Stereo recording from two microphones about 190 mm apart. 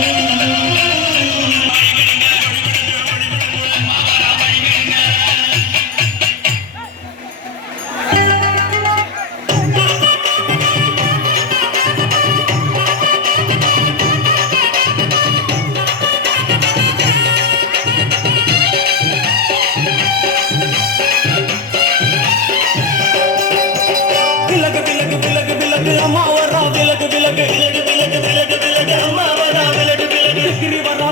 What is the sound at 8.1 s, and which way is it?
Music, 45° right (ahead or behind).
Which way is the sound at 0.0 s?
45° right (ahead or behind).